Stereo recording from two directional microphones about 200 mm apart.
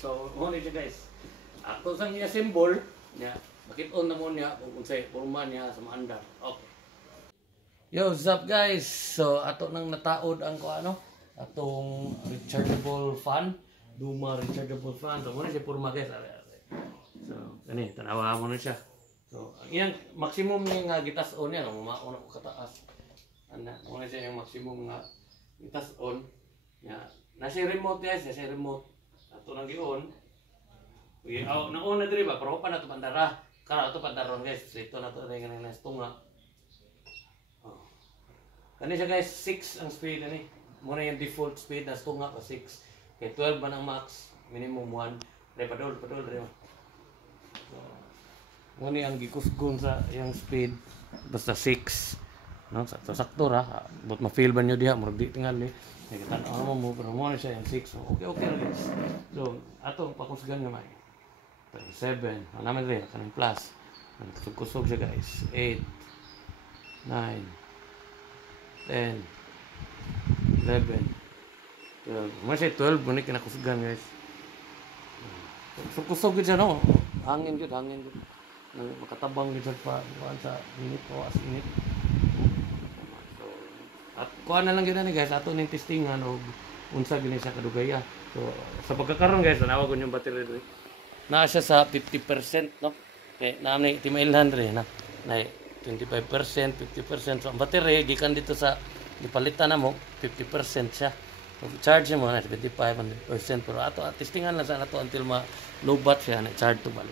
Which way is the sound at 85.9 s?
15° right (ahead or behind).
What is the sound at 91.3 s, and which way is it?
Speech, 35° right (ahead or behind).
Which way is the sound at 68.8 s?
15° right (ahead or behind).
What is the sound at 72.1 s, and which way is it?
Speech, 15° right (ahead or behind).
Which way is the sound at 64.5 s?
15° right (ahead or behind).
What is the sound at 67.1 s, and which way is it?
Speech, 15° right (ahead or behind).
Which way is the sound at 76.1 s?
20° right (ahead or behind).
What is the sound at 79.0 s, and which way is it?
Speech, 20° right (ahead or behind).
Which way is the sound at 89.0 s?
10° right (ahead or behind).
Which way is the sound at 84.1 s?
15° right (ahead or behind).